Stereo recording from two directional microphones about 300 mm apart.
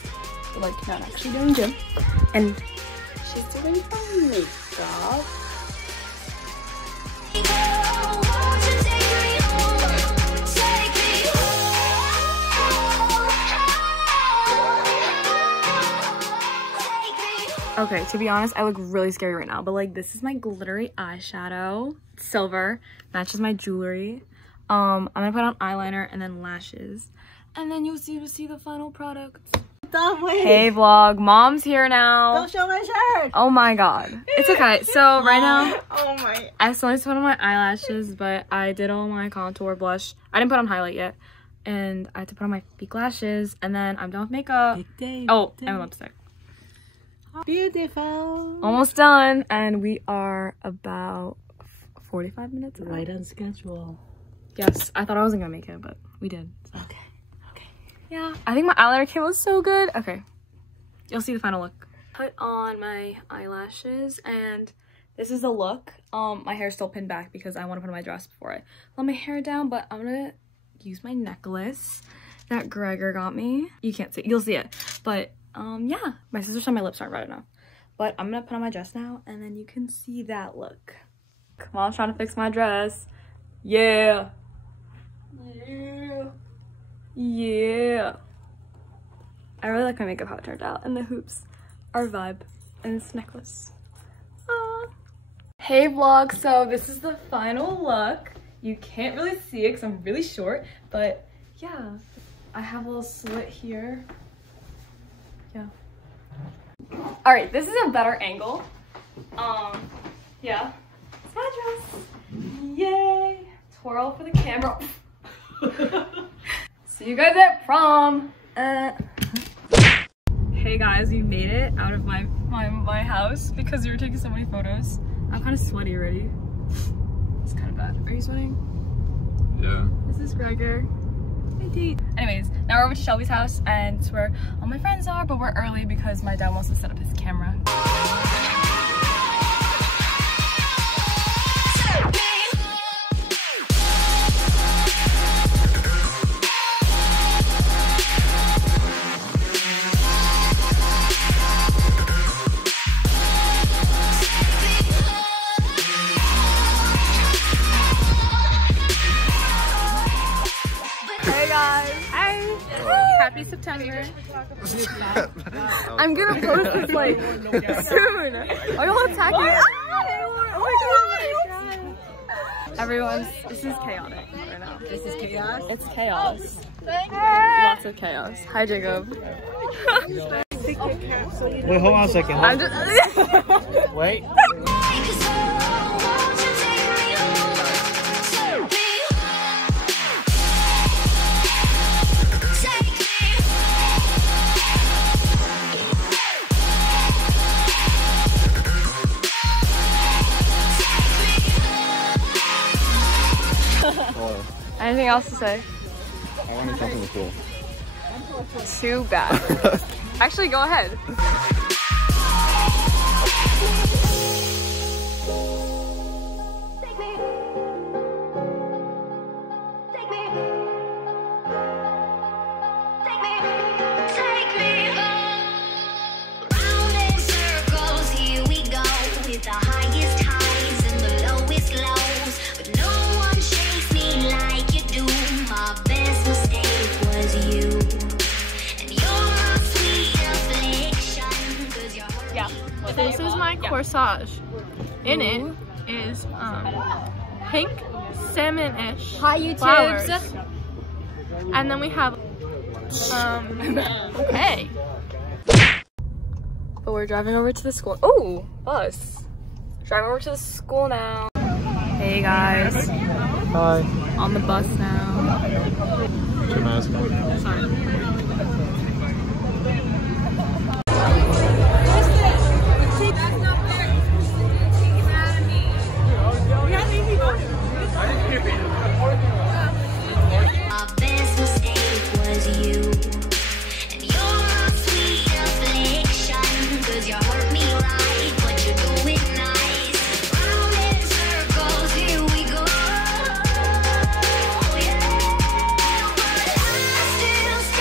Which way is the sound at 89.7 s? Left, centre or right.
Centre.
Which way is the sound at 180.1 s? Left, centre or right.
Centre.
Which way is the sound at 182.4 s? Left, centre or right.
Centre.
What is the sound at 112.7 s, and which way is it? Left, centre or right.
Female singing, centre.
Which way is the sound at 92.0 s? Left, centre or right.
Centre.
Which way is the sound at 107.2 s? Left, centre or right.
Centre.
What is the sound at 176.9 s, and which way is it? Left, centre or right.
Speech, centre.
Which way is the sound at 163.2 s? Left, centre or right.
Centre.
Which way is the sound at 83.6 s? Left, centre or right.
Centre.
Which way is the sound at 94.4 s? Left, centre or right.
Centre.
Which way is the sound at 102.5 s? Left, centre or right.
Centre.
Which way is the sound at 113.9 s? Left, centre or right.
Centre.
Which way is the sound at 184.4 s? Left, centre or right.
Centre.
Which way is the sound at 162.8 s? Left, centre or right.
Centre.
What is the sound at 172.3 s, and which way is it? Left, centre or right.
Chicken, centre.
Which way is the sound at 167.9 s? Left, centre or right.
Centre.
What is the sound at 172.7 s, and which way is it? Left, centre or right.
Speech, centre.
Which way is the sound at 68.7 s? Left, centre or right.
Centre.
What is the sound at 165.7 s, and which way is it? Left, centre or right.
Speech, centre.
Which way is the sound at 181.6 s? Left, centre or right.
Left.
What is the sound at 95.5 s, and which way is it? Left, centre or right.
A woman's voice, centre.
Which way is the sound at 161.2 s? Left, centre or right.
Centre.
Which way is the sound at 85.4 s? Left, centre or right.
Centre.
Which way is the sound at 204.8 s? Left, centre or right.
Centre.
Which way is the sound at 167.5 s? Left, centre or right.
Centre.